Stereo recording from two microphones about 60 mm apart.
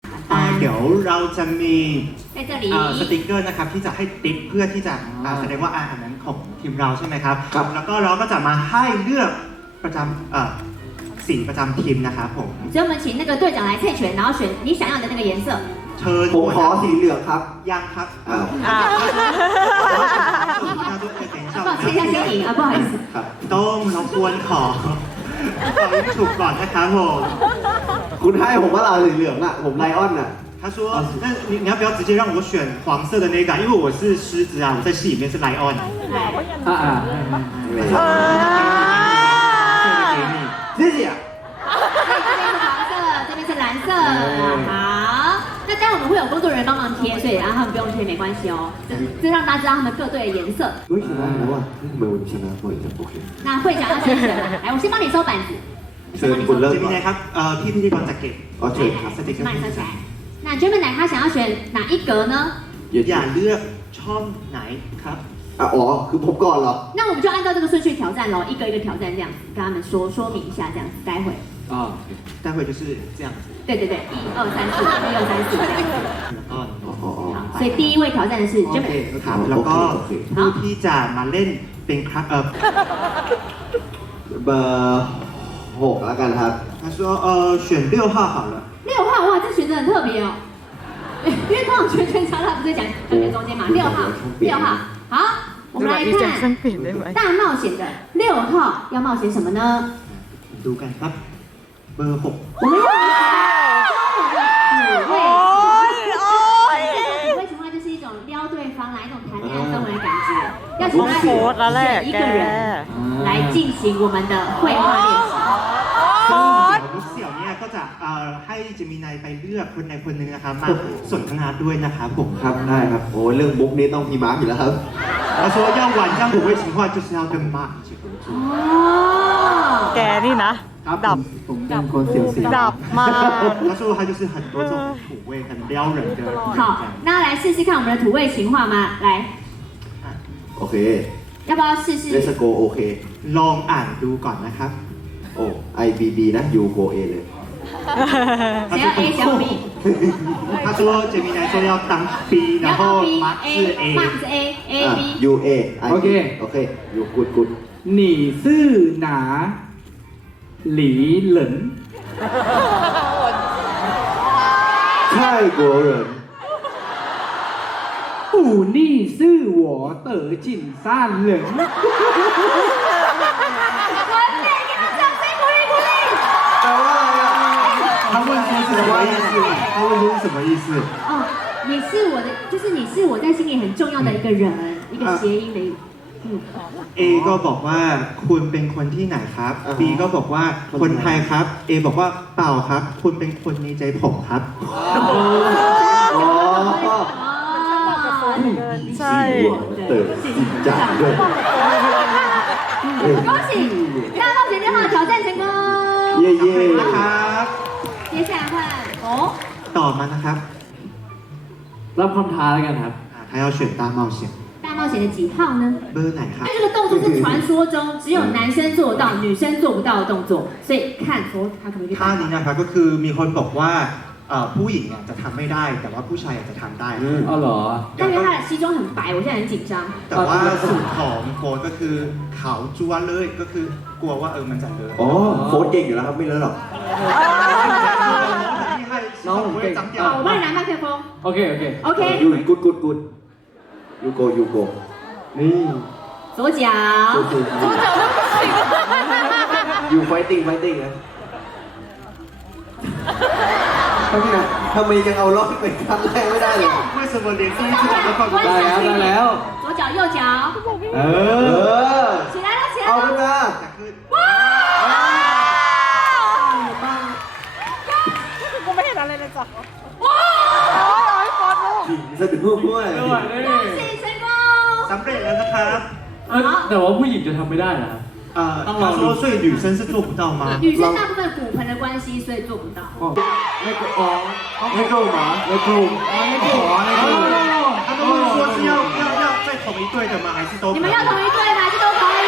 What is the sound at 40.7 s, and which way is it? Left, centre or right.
A man's voice, centre.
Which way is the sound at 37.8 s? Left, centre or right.
Centre.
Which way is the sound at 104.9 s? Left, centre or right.
Centre.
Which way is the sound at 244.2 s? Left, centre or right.
Centre.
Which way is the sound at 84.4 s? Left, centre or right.
Centre.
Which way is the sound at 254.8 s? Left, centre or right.
Centre.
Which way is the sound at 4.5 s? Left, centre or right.
Centre.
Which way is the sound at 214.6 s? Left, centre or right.
Centre.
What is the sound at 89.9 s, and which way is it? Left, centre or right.
A woman's voice, centre.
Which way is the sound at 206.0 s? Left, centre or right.
Centre.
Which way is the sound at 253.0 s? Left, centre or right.
Centre.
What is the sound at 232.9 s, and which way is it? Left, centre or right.
A man's voice, centre.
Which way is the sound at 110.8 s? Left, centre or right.
Centre.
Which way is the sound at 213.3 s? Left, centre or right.
Centre.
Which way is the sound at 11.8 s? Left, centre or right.
Centre.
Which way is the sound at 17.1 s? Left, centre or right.
Centre.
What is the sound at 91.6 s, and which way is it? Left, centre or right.
A woman's voice, centre.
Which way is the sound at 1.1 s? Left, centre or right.
Centre.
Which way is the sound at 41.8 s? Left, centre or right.
Centre.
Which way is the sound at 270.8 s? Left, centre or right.
Centre.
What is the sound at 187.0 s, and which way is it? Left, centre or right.
Speech, centre.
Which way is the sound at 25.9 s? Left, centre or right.
Centre.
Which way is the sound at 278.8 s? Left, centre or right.
Centre.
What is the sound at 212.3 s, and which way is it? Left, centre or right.
A woman's voice, centre.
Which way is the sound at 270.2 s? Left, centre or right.
Centre.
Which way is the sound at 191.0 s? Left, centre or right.
Centre.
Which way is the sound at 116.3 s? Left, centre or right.
Centre.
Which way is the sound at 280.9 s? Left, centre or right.
Centre.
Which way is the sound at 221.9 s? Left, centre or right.
Centre.